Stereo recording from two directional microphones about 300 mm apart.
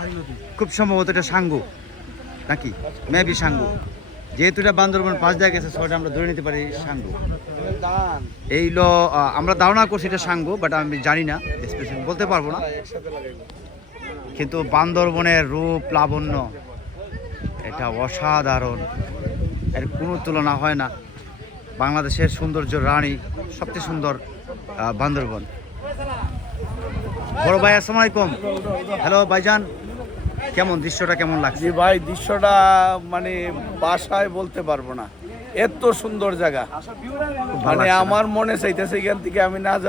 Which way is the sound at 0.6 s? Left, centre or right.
Centre.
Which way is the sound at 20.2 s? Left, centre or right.
Centre.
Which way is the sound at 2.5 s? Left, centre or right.
Centre.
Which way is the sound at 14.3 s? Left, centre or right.
Centre.